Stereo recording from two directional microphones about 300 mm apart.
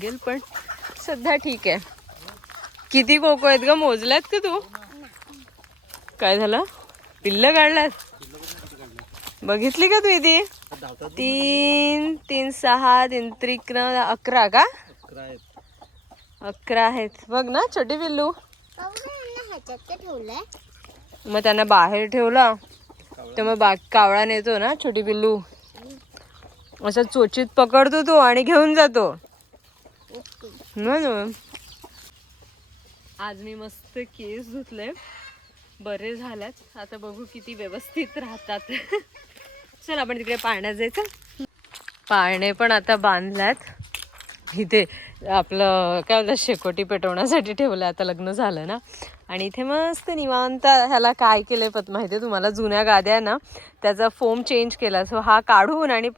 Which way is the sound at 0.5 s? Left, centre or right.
Centre.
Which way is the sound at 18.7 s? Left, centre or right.
Centre.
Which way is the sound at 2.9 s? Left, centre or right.
Centre.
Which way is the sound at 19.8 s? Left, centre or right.
Right.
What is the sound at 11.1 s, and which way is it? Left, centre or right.
Female singing, centre.